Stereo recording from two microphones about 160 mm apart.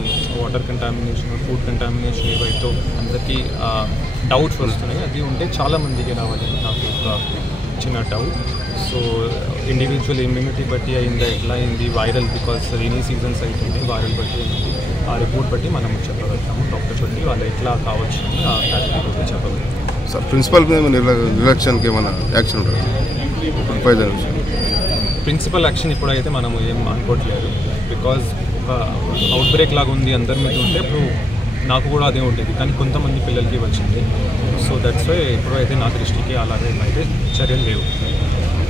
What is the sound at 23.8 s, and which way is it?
Speech, 20° left (ahead or behind).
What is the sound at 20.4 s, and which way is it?
Speech, 25° left (ahead or behind).